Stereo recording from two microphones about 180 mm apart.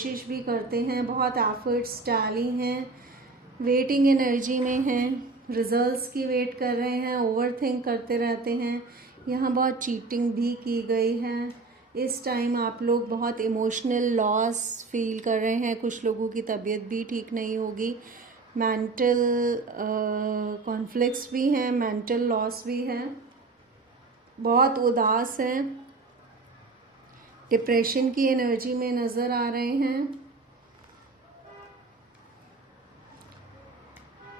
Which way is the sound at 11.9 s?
55° right (ahead or behind).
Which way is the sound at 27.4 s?
50° right (ahead or behind).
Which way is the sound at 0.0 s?
55° right (ahead or behind).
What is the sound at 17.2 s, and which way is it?
Speech, 50° right (ahead or behind).